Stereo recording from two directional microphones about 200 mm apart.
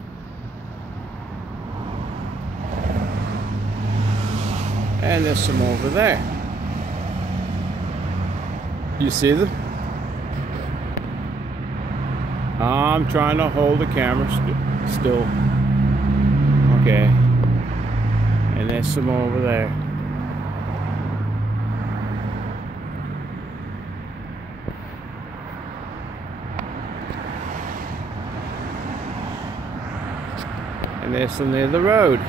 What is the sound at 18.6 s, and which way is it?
Speech, 5° right (ahead or behind).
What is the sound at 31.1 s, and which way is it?
Speech, 10° right (ahead or behind).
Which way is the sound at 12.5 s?
10° right (ahead or behind).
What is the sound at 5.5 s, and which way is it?
Speech, 50° right (ahead or behind).